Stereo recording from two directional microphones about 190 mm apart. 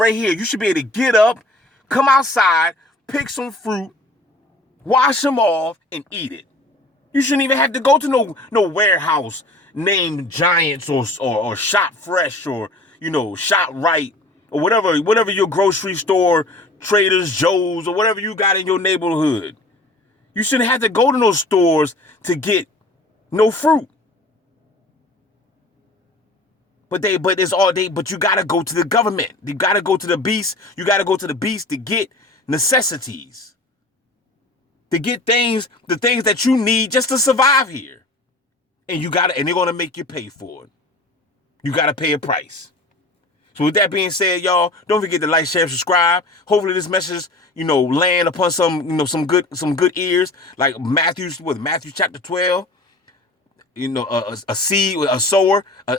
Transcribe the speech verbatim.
right here. You should be able to get up, come outside, pick some fruit, wash them off, and eat it. You shouldn't even have to go to no no warehouse named Giants or, or or Shop Fresh or, you know, Shop Right or whatever, whatever your grocery store, Trader Joe's or whatever you got in your neighborhood. You shouldn't have to go to those stores to get no fruit. But they, but it's all day. But you gotta go to the government. You gotta go to the beast. You gotta go to the beast to get necessities, to get things, the things that you need just to survive here. And you gotta, and they're gonna make you pay for it. You gotta pay a price. So with that being said, y'all, don't forget to like, share, subscribe. Hopefully this message, you know, land upon some, you know, some good, some good ears, like Matthew, what Matthew chapter twelve. You know, a, a seed, a sower, a,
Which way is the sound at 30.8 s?
15° left (ahead or behind).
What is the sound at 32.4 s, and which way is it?
Speech, 20° left (ahead or behind).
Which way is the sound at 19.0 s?
10° left (ahead or behind).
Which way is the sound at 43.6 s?
25° left (ahead or behind).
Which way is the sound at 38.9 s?
25° left (ahead or behind).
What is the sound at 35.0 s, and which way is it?
Speech, 25° left (ahead or behind).